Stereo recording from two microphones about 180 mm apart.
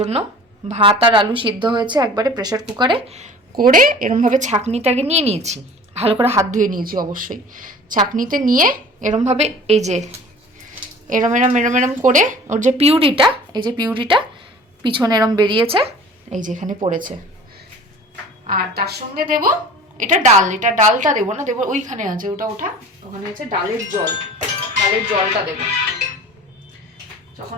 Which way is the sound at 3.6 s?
50° right (ahead or behind).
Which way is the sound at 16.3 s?
45° right (ahead or behind).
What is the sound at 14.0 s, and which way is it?
Speech, 25° right (ahead or behind).